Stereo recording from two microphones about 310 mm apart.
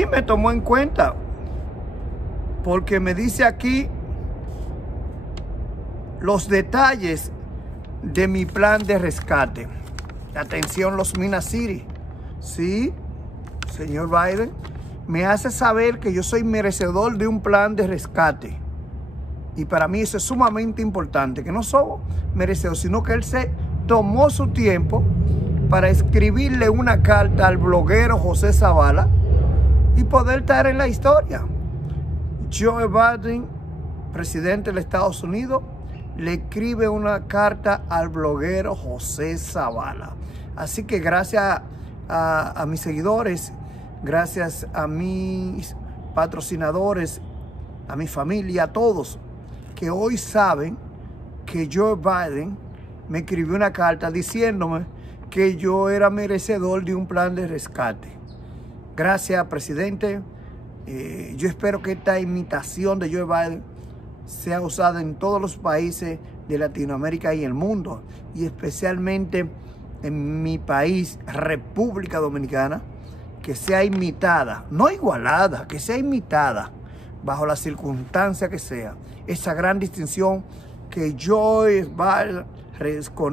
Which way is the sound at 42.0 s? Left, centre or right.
Centre.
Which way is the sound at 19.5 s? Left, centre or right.
Centre.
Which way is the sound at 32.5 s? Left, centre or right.
Centre.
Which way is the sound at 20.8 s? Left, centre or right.
Centre.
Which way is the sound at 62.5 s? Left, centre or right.
Centre.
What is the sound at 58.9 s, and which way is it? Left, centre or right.
Speech, centre.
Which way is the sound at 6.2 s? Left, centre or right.
Centre.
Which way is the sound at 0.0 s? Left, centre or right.
Centre.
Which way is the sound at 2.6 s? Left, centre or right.
Centre.